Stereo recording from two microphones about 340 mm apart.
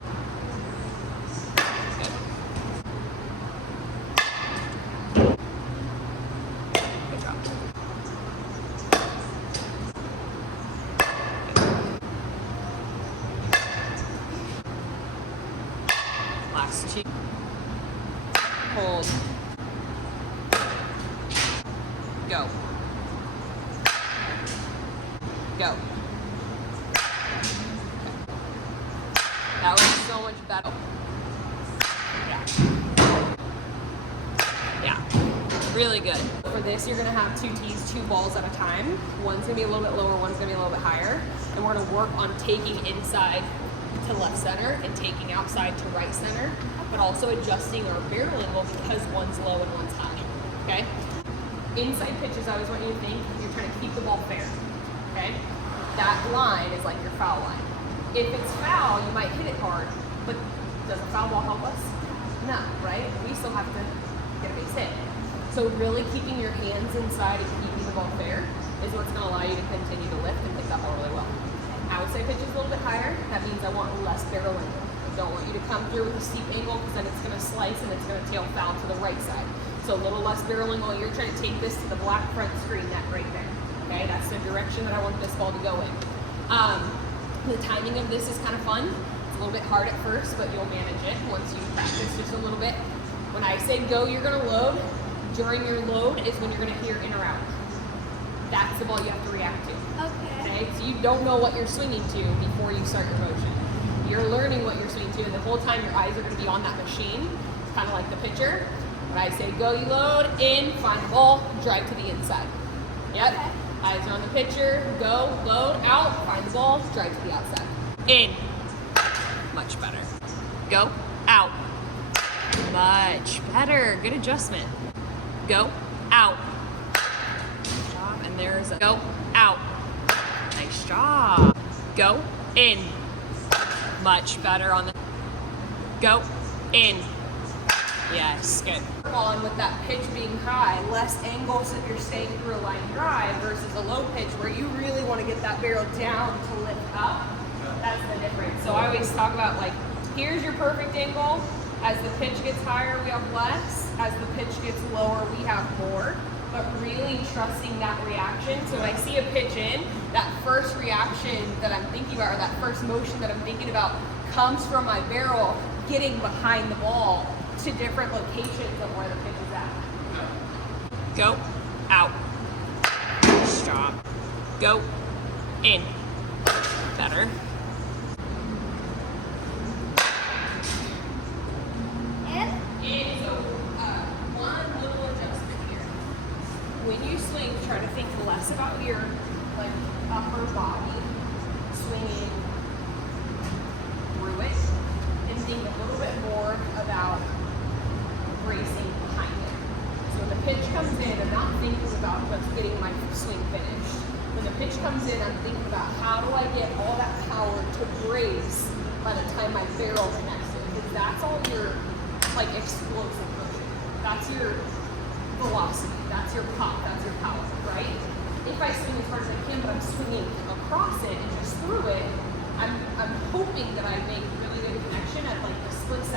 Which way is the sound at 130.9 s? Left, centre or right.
Right.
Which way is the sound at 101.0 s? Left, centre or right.
Centre.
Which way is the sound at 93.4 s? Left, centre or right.
Centre.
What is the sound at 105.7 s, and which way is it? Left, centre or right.
Speech, centre.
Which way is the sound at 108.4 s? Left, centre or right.
Centre.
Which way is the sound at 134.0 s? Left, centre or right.
Centre.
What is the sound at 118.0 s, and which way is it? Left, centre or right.
A woman's voice, centre.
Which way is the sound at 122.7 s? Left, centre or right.
Right.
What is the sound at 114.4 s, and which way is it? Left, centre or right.
Speech, centre.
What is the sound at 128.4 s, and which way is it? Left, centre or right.
Speech, right.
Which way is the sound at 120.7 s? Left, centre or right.
Right.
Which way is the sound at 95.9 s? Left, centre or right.
Centre.